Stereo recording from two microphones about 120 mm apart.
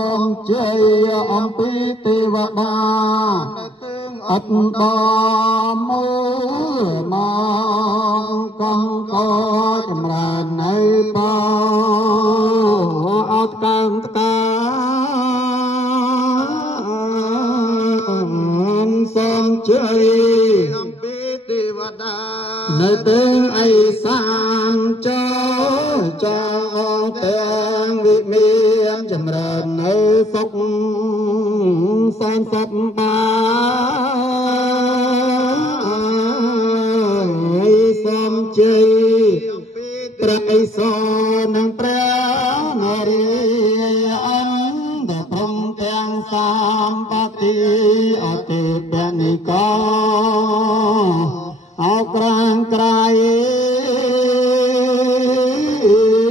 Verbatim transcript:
chơi ông pi tê vợ đa ất đo mô mong con có chầm ra nơi bao áo càng ta xem chơi ông pi tê vợ đa nơi tiếng ấy san cho cho tiếng vị miên chầm ra nơi phúc san sắt ba xem chơi trái so nâng trái nari anh để phong tiếng sam pati ở tiệp bên có áo krang krai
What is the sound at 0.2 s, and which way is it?
Mantra, 50° left (ahead or behind).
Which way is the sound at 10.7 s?
55° left (ahead or behind).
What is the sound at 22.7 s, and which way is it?
Mantra, 55° left (ahead or behind).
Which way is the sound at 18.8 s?
65° left (ahead or behind).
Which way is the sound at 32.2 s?
65° left (ahead or behind).